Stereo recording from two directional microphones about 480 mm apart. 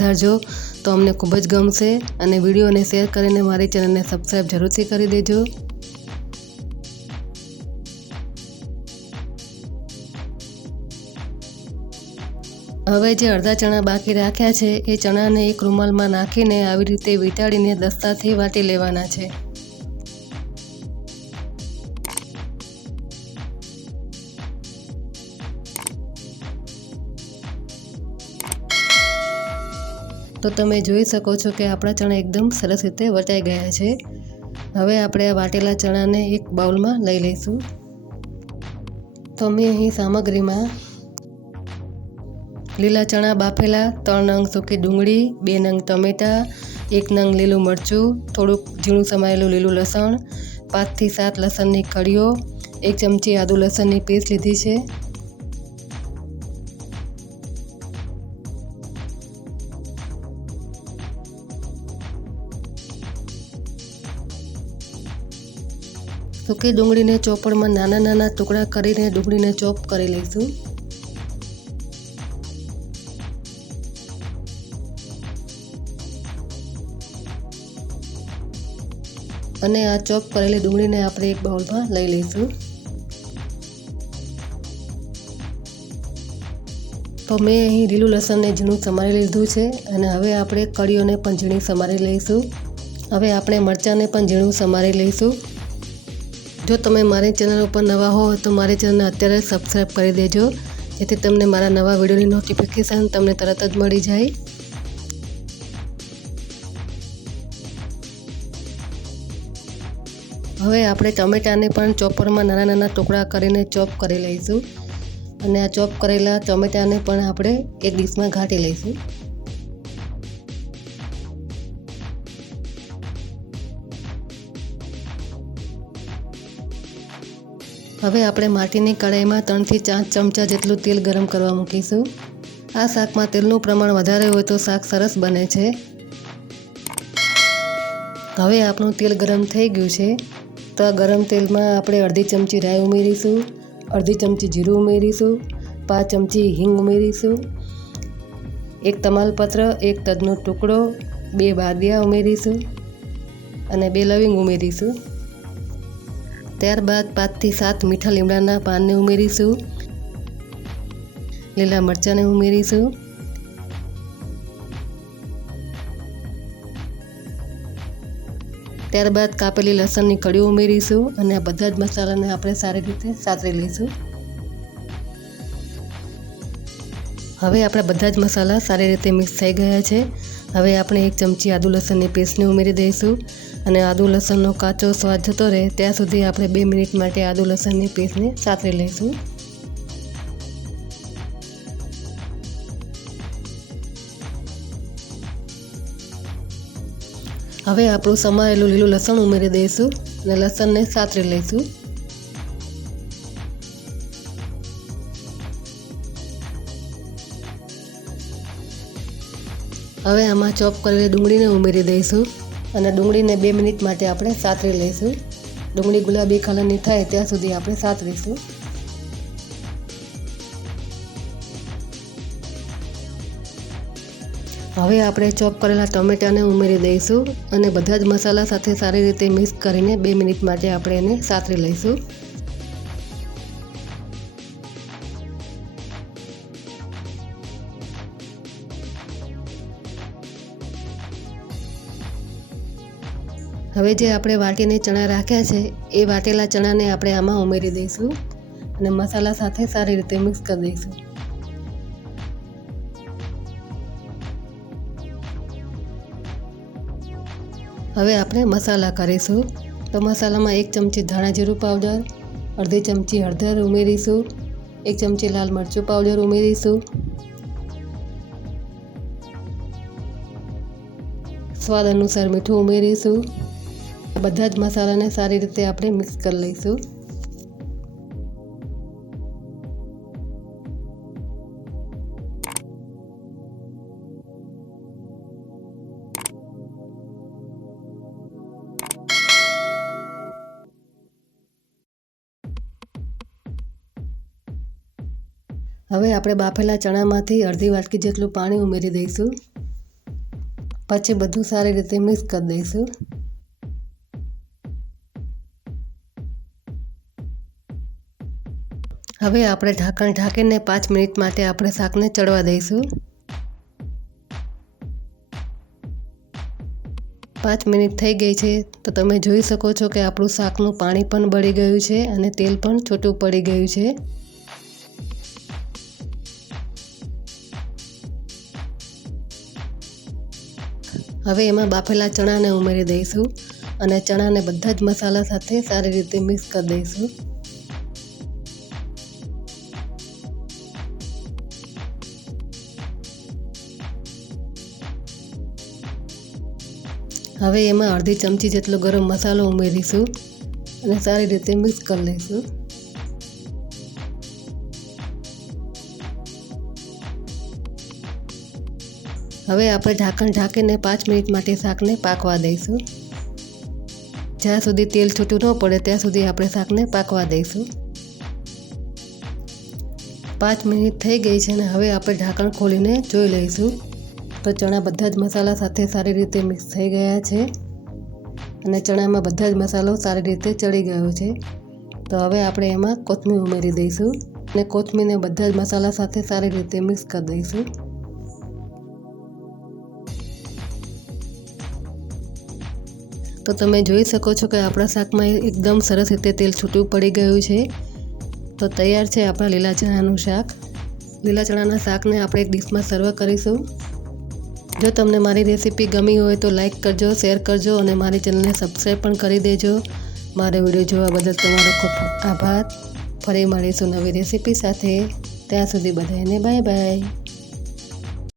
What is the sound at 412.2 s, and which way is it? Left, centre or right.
Speech, centre.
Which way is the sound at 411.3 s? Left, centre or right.
Centre.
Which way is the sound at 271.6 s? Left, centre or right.
Centre.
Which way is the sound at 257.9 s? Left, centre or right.
Centre.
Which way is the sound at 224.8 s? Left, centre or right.
Centre.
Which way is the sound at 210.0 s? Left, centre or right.
Centre.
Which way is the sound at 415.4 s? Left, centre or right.
Centre.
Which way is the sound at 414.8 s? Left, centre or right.
Centre.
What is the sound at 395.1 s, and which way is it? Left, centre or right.
Speech, centre.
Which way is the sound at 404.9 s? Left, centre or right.
Centre.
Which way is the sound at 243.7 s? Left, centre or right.
Centre.